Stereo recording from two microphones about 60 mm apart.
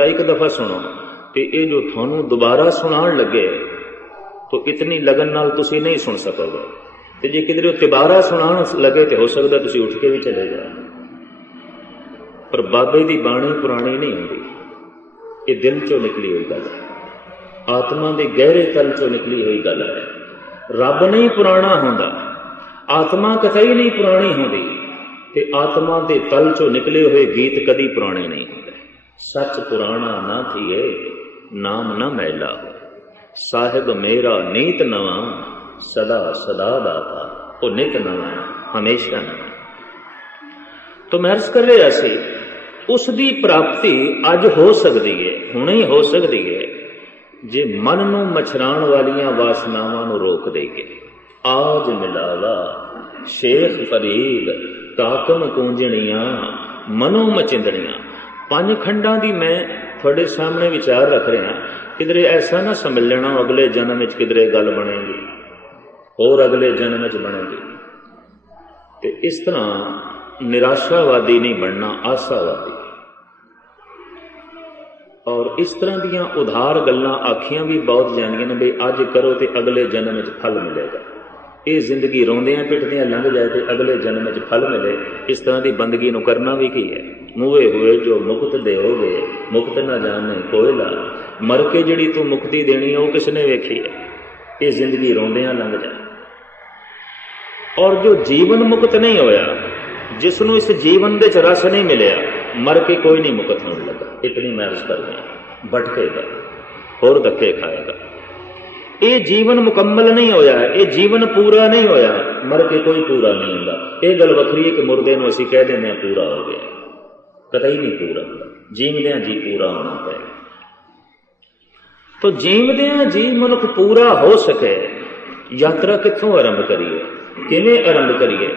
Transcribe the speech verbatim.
एक दफा सुनो ते ये जो थानू दोबारा सुनाण लगे तो इतनी लगन नाल तुसी नहीं सुन सकोगे, ते जे किधरे तिबारा सुनाण लगे तो हो सकता तुसी उठ के भी चले जाओ। पर बाबे दी बाणी पुरानी नहीं होती, ये दिल चो निकली हुई गल है, आत्मा के गहरे तल चो निकली हुई गल है। रब नहीं पुराना होंदा, आत्मा कतई नहीं पुरानी होंदी, ते आत्मा के तल चो निकले हुए गीत कदी पुराने नहीं होंदे। सच पुराना ना थिए नाम न मैला हो, साहिब मेरा नीत नवा सदा सदा दाता, वो नित नवा हमेशा नवा। तो मैं अर्ज कर रहा सी उसकी प्राप्ति अज हो सकती है, हुणे ही हो सकती है जे मन नू मछराण वालियां वासनावां नू रोक देगे। आज मिलावा शेख फरीद काकम कूंजणियां मनो मचिंदणियां। पंज खंडां दी मैं थोड़े सामने विचार रख रहा, किधरे ऐसा ना समझ लेना अगले जन्म में किधरे गल बनेगी और अगले जन्म में बनेगी। ते इस तरह निराशावादी नहीं बनना, आशावादी। और इस तरह दियां उधार गल्लां आखियां भी बहुत जानियां ने, बई अज करो तो अगले जन्म में फल मिलेगा। ये जिंदगी रोंदियां पिटदियां लंघ जाए तो अगले जन्म में फल मिले, इस तरह की बंदगी नूं करना भी की है। मुए हुए जो मुक्त देओगे मुक्त ना जाने कोयला, मर के जिहड़ी तू मुक्ति देनी है वो किसने वेखी है। ये जिंदगी रोंदियां लंघ जाए। और जो जीवन मुक्त नहीं होया, जिसनों इस जीवन दे च रस नहीं मिलिया, मर के कोई नहीं मुक्त होने लगा। इतनी मैं अर्ज कर रहा, भटकेगा होर धक्के खाएगा। ये जीवन मुकम्मल नहीं होया, ये जीवन पूरा नहीं होया, मर के कोई पूरा नहीं होता। ये गल वखरी है कि मुर्दे नूं असीं कह देने पूरा हो गया, कतई नहीं पूरा होता। जीवदियां जी पूरा होना पड़ेगा। तो जीवदियां जी मनुख पूरा हो सके, यात्रा कित्थों आरंभ करिए, किवें आरंभ करिए?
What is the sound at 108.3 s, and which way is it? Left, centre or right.
A man's voice, left.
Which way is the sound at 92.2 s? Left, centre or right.
Left.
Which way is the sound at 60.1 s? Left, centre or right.
Left.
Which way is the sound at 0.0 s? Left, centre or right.
Left.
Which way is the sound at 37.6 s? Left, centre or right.
Left.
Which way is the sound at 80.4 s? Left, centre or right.
Left.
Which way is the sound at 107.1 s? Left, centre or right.
Left.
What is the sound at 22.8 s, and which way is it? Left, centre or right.
A man's voice, left.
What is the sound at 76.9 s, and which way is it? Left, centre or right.
A man's voice, left.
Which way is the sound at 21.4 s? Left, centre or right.
Left.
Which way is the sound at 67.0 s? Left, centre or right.
Left.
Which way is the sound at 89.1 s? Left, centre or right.
Left.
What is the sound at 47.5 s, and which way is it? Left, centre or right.
A man's voice, left.